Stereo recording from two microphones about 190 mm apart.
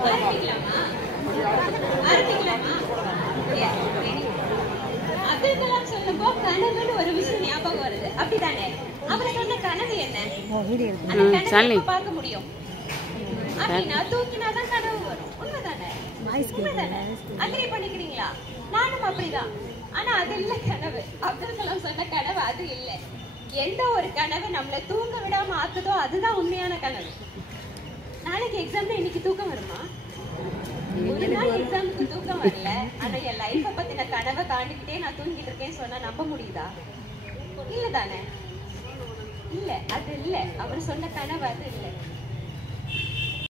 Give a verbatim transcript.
ஒரு விஷயம் ஞாபகம் வருது அப்படிதானே? அவர் சொன்ன கனவு என்ன? அந்த கனவை பார்க்க முடியும் அப்படின்னா தூக்கினாதான் கனவு வரும். உண்மைதானே? உண்மைதானே? அக்ரி பண்ணிக்கிறீங்களா? நானும் அப்படிதான். ஆனா அது இல்ல கனவு. அப்துல் கலாம் சொன்ன கனவு அது இல்லை. எந்த ஒரு கனவு நம்மளை தூங்க விடாம ஆக்குதோ அதுதான் உண்மையான கனவு. நாளைக்கு எக்ஸாம்ல இன்னைக்கு தூக்கம் வருமா? ஒரு நாள் எக்ஸாமுக்கு தூக்கம் வரல, ஆனா என் லைஃப பத்தின கனவை காண்டிக்கிட்டே நான் தூங்கிட்டு இருக்கேன்னு சொன்னா நம்ப முடியுதா? இல்ல தானே? இல்ல, அது இல்ல. அவர் சொன்ன கனவு அது இல்ல.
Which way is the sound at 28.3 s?
10° right (ahead or behind).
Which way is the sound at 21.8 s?
20° right (ahead or behind).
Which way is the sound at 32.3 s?
10° right (ahead or behind).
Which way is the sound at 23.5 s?
10° right (ahead or behind).